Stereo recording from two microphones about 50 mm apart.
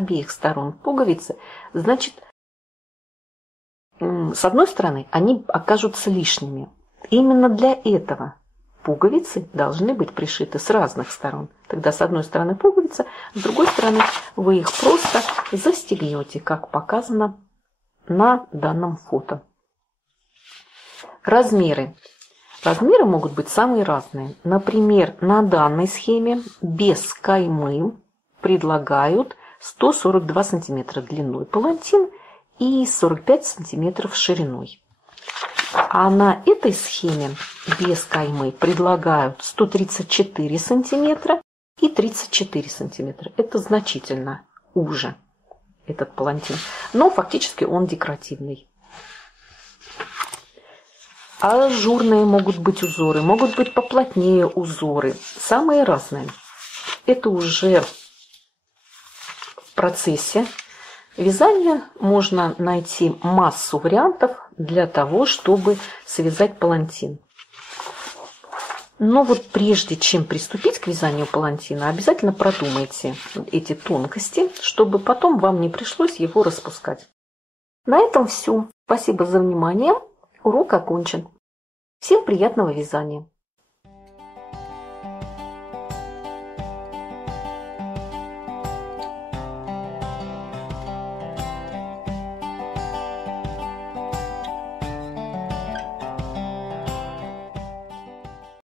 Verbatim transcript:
обеих сторон пуговицы, значит, с одной стороны, они окажутся лишними. Именно для этого пуговицы должны быть пришиты с разных сторон. Тогда с одной стороны пуговица, с другой стороны вы их просто застегнете, как показано на данном фото. Размеры. Размеры могут быть самые разные. Например, на данной схеме без каймы предлагают сто сорок два сантиметра длиной палантин и сорок пять сантиметров шириной. А на этой схеме без каймы предлагают сто тридцать четыре сантиметра и тридцать четыре сантиметра. Это значительно уже, этот палантин. Но фактически он декоративный. Ажурные могут быть узоры, могут быть поплотнее узоры. Самые разные. Это уже в процессе вязания можно найти массу вариантов для того, чтобы связать палантин. Но вот прежде чем приступить к вязанию палантина, обязательно продумайте эти тонкости, чтобы потом вам не пришлось его распускать. На этом все. Спасибо за внимание. Урок окончен. Всем приятного вязания!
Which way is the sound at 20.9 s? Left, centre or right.
Centre.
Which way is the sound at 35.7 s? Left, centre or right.
Centre.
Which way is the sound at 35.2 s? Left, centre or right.
Centre.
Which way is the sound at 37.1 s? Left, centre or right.
Centre.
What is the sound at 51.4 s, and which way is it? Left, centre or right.
Speech, centre.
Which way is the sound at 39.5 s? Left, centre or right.
Left.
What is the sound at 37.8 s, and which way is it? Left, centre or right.
Speech, centre.